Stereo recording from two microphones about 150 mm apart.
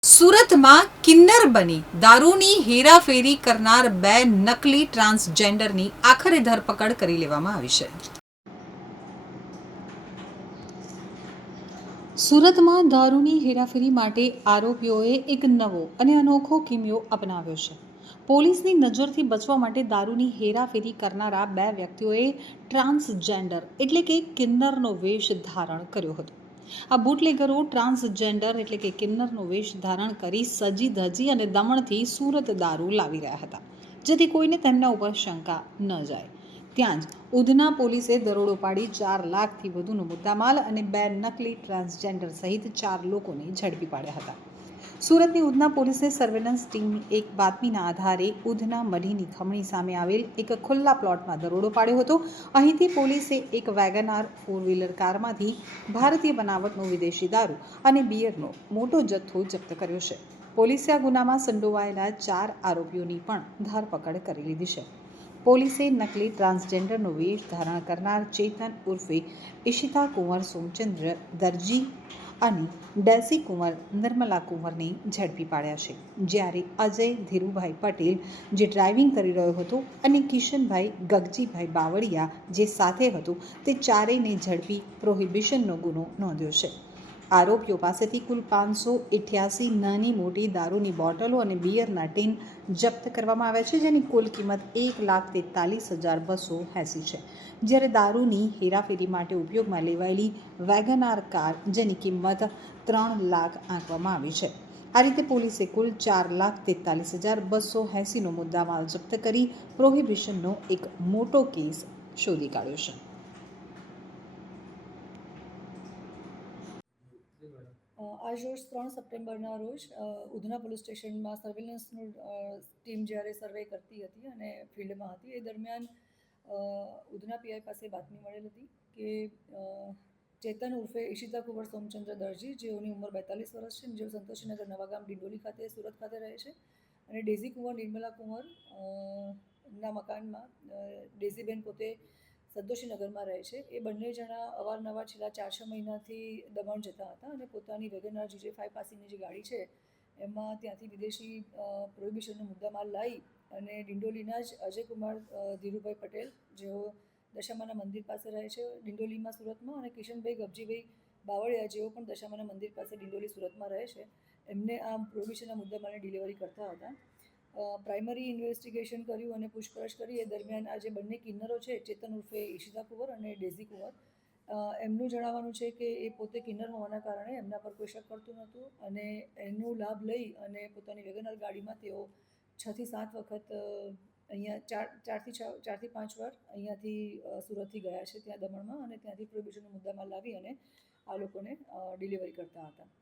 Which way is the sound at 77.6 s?
20° right (ahead or behind).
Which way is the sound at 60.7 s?
20° right (ahead or behind).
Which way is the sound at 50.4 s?
20° right (ahead or behind).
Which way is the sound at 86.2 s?
20° right (ahead or behind).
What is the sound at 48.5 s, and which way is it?
A woman's voice, 80° right.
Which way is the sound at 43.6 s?
15° right (ahead or behind).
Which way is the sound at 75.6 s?
90° right.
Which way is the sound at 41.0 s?
25° right (ahead or behind).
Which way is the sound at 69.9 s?
20° right (ahead or behind).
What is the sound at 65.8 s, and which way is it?
A woman's voice, 15° right (ahead or behind).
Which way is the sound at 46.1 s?
15° right (ahead or behind).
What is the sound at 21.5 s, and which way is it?
A woman's voice, 30° right (ahead or behind).